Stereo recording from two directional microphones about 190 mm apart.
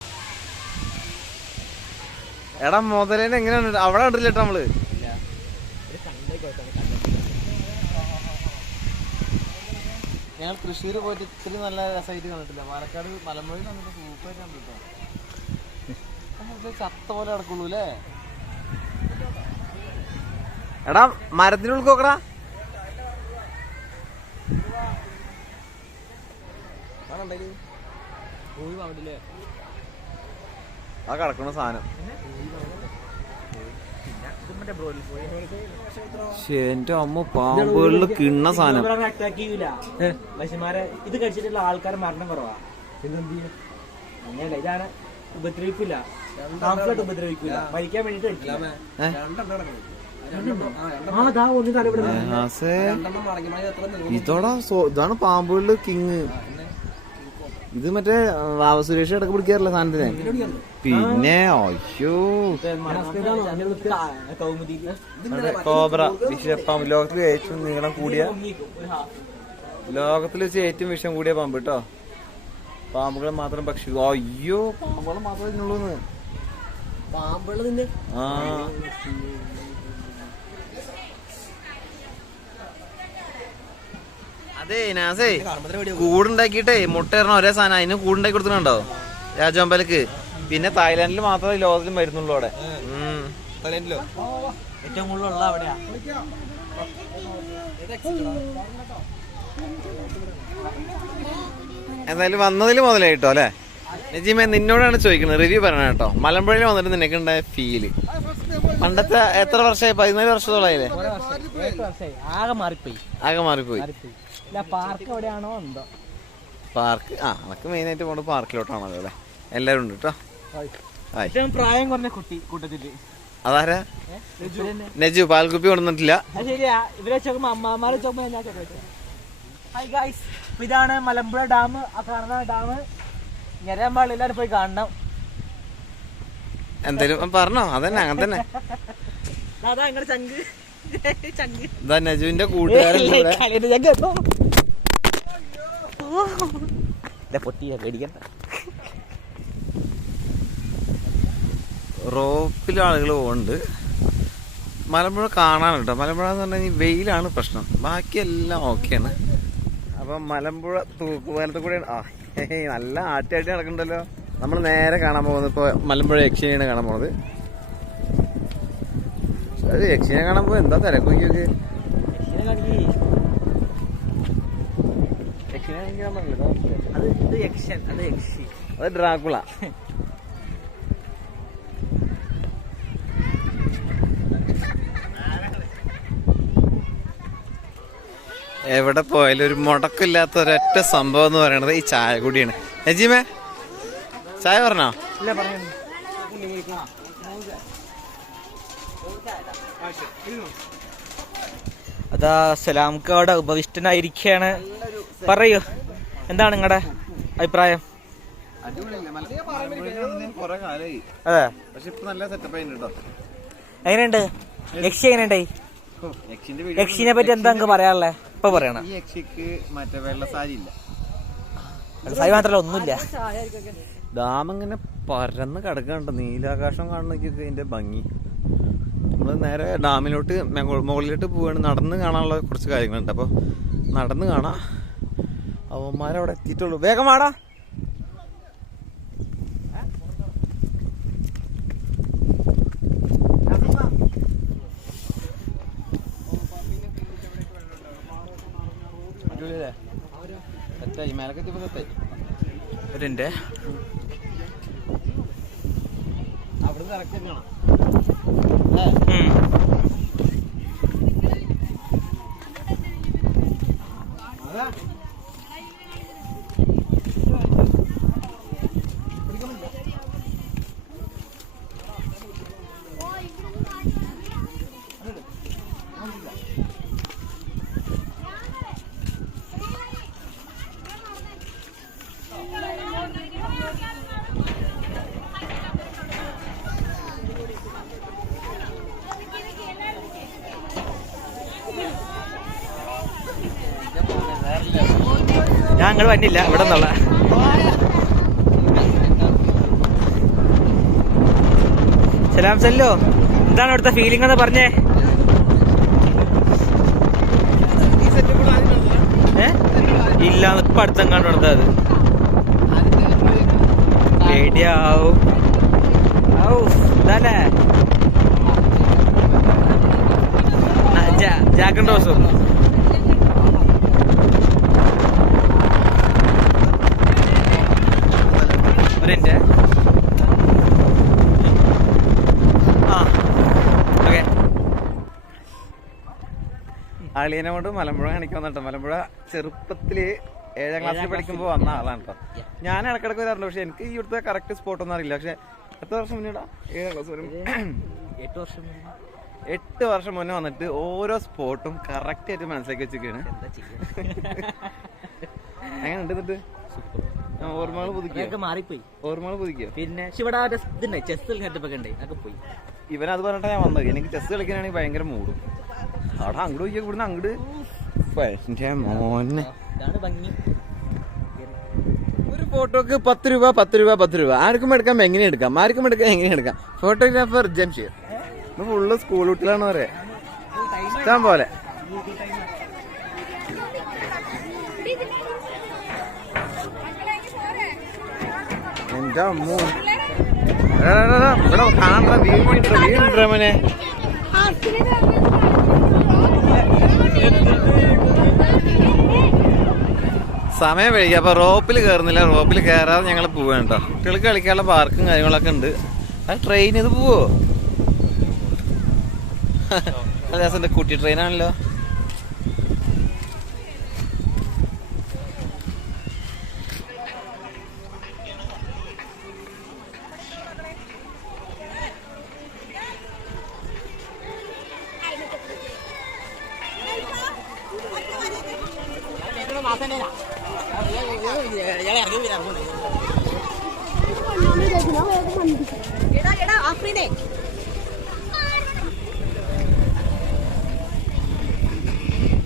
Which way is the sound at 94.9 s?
30° left (ahead or behind).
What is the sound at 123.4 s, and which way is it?
Speech, 5° left (ahead or behind).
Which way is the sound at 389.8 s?
55° right (ahead or behind).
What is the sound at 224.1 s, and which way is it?
Speech, 10° right (ahead or behind).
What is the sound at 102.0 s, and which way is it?
Speech, 10° right (ahead or behind).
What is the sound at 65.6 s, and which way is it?
Speech, centre (ahead or behind).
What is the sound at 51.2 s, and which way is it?
A man's voice, 60° left (ahead or behind).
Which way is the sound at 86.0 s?
5° left (ahead or behind).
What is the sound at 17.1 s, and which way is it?
Speech, 20° right (ahead or behind).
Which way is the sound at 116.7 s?
15° left (ahead or behind).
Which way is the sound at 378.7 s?
15° right (ahead or behind).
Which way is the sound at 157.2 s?
5° left (ahead or behind).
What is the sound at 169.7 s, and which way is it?
Speech, 20° right (ahead or behind).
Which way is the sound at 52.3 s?
35° right (ahead or behind).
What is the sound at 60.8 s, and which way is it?
Speech, 35° right (ahead or behind).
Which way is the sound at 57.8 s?
25° right (ahead or behind).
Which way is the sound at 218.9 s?
15° right (ahead or behind).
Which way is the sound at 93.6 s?
30° right (ahead or behind).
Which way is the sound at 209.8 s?
Centre (ahead or behind).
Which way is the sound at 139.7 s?
50° left (ahead or behind).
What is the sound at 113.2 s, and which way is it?
A man's voice, 10° left (ahead or behind).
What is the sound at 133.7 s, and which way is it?
Speech, centre (ahead or behind).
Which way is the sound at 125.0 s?
5° left (ahead or behind).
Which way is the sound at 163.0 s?
10° right (ahead or behind).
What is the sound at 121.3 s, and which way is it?
Speech, 40° left (ahead or behind).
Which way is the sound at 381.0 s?
10° right (ahead or behind).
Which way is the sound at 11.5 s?
25° right (ahead or behind).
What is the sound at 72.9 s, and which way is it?
Speech, 5° left (ahead or behind).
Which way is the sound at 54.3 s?
25° right (ahead or behind).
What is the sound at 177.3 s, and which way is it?
Speech, 10° right (ahead or behind).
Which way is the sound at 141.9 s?
5° left (ahead or behind).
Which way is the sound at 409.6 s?
5° left (ahead or behind).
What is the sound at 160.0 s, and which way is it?
Speech, 10° right (ahead or behind).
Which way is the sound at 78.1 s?
5° left (ahead or behind).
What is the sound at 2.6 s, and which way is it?
Speech, centre (ahead or behind).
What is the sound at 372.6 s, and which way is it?
Speech, 30° right (ahead or behind).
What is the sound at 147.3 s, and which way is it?
Speech, 15° right (ahead or behind).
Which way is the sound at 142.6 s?
30° left (ahead or behind).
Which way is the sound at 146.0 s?
Centre (ahead or behind).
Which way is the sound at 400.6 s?
5° left (ahead or behind).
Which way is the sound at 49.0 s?
25° right (ahead or behind).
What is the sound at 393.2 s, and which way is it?
Speech, 5° right (ahead or behind).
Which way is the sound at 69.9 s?
5° left (ahead or behind).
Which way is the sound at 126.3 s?
25° left (ahead or behind).